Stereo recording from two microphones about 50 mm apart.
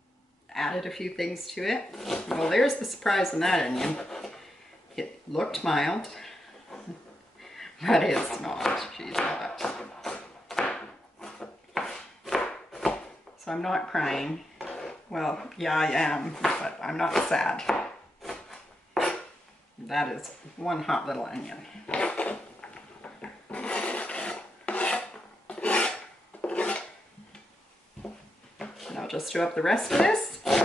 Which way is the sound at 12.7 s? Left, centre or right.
Centre.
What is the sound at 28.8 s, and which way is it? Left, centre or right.
Drawer open or close, centre.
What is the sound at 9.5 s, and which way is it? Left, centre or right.
Music, centre.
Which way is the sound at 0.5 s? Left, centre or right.
Centre.